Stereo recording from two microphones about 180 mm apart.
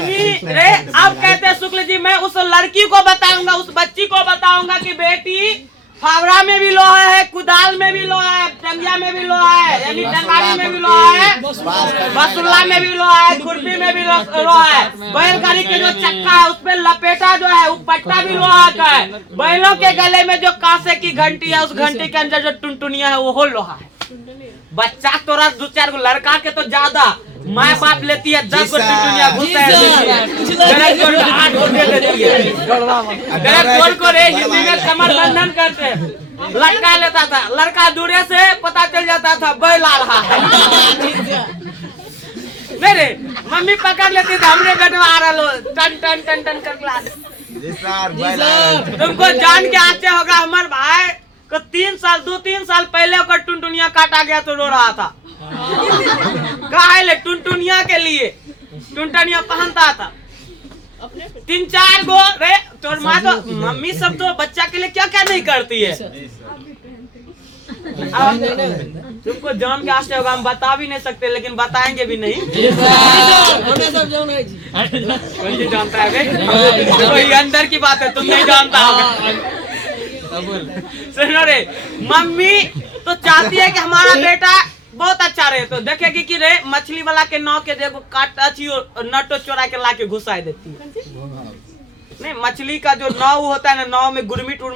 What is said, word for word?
रे अब कहते हैं शुक्ल जी मैं उस लड़की को बताऊंगा, उस बच्ची को बताऊंगा कि बेटी फावड़ा में भी लोहा है, कुदाल में भी लोहा है, टंगिया में भी लोहा है, यानी टंगारी में भी लोहा है, बसुल्ला में भी लोहा है, खुरपी में भी लोहा है। बैलगाड़ी के जो चक्का है उसपे लपेटा जो है वो पट्टा भी लोहा का है। बैलों के गले में जो कांसे की घंटी है उस घंटी के अंदर जो टुनटुनिया है वो लोहा है। बच्चा तोरा दो चार गो, लड़का के तो ज्यादा, माँ बाप लेती है दस गो टुनटुनिया घुसा है, आठ गो दे देती है। गोल को रे हिंदी में कमर बंधन करते लटका लेता था, लड़का दूरे से पता चल जाता था बैल आ रहा है। नहीं रे मम्मी पकड़ लेती थी, हमने गटवा आ रहा लो टन टन टन टन कर क्लास। तुमको जान के आश्चर्य होगा, हमारे भाई को तीन साल दो तीन साल पहले ओकर टुनटुनिया काटा गया तो रो रहा था। कहा ले टुनटुनिया के लिए टुनटुनिया पहनता था तीन चार गो रे। तो माँ तो मम्मी सब तो बच्चा के लिए क्या क्या नहीं करती है। तुमको जान के आश्चर्य होगा, हम बता भी नहीं सकते लेकिन बताएंगे भी नहीं। कोई जानता है कोई अंदर की बात है, तुम नहीं जानता होगा। सुनो रे मम्मी तो चाहती है कि हमारा बेटा बहुत अच्छा रहे, तो देखेगी कि रे मछली वाला के नाव के देखो काट अच्छी नटो चोरा के ला के घुसा देती है। नहीं मछली का जो नाव होता है ना, नाव में गुरमिट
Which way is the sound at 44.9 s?
5° left (ahead or behind).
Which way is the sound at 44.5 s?
20° right (ahead or behind).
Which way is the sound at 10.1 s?
20° right (ahead or behind).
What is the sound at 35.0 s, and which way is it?
Speech, 40° right (ahead or behind).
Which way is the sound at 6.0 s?
10° right (ahead or behind).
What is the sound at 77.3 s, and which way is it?
A woman's voice, centre (ahead or behind).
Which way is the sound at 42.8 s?
Centre (ahead or behind).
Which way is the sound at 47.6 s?
25° right (ahead or behind).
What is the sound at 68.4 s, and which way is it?
A man's voice, 40° right (ahead or behind).